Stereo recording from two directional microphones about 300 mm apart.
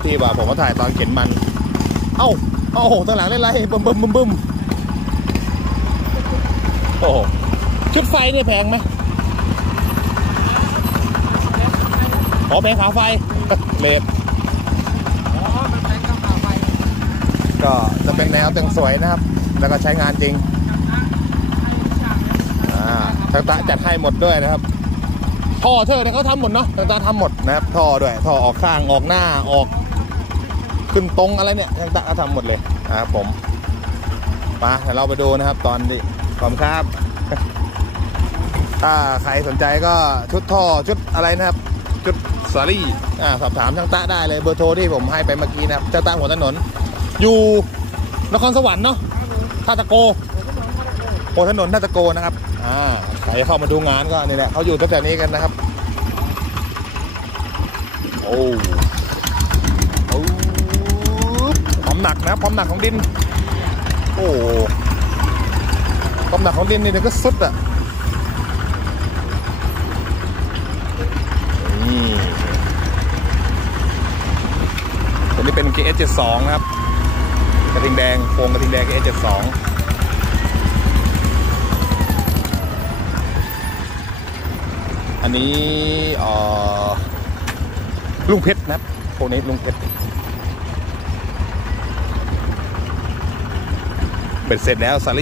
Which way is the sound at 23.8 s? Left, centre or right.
Centre.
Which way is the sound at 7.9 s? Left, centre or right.
Centre.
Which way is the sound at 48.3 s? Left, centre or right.
Centre.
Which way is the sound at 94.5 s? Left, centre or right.
Centre.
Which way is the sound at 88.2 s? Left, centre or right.
Centre.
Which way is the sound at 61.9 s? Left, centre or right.
Centre.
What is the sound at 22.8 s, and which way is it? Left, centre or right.
Vehicle, centre.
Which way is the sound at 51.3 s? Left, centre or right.
Centre.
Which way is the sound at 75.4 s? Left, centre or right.
Centre.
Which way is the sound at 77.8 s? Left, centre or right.
Centre.